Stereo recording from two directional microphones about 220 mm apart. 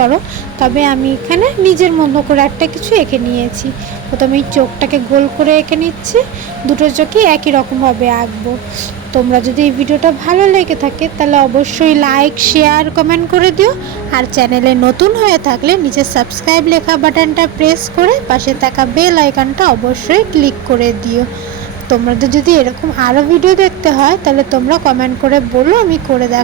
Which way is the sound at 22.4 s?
40° right (ahead or behind).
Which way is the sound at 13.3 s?
40° right (ahead or behind).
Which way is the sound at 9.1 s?
35° right (ahead or behind).